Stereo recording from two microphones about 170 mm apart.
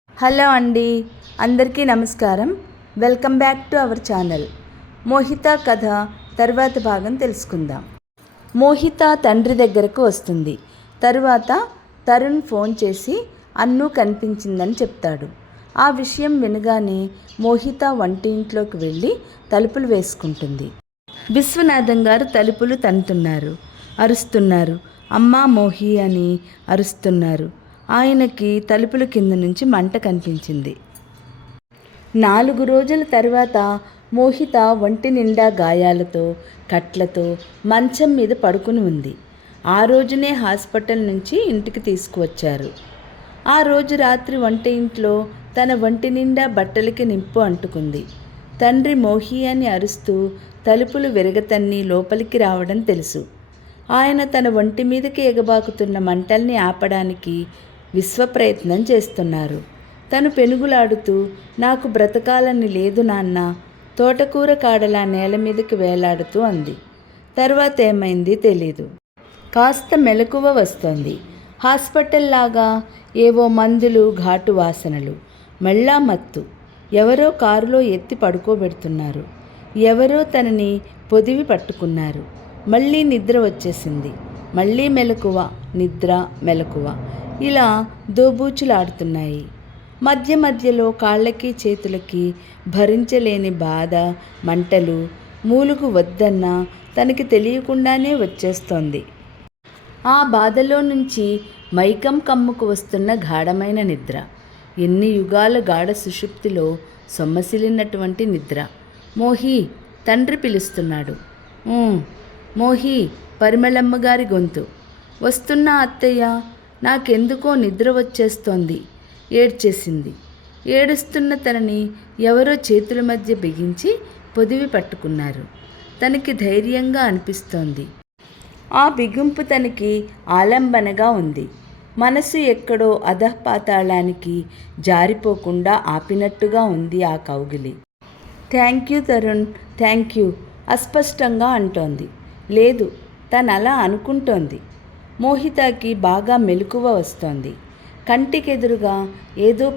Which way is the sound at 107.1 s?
40° left (ahead or behind).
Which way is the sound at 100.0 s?
35° left (ahead or behind).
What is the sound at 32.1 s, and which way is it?
A woman's voice, 20° left (ahead or behind).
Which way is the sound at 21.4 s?
55° left (ahead or behind).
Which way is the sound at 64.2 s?
35° left (ahead or behind).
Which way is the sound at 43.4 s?
35° left (ahead or behind).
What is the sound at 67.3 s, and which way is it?
A woman's voice, 35° left (ahead or behind).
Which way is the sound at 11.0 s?
20° left (ahead or behind).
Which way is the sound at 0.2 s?
15° left (ahead or behind).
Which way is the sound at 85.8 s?
30° left (ahead or behind).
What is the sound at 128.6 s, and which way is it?
A woman's voice, 15° left (ahead or behind).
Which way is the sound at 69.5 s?
20° left (ahead or behind).